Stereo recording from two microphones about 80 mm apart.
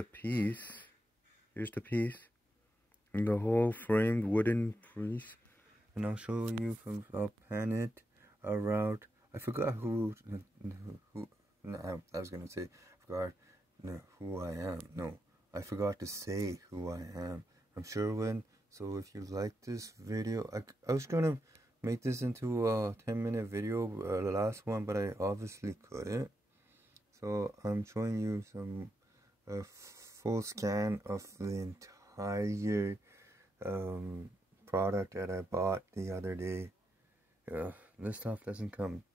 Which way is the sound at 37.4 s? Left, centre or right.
Right.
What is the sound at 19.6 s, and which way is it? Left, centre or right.
Speech, right.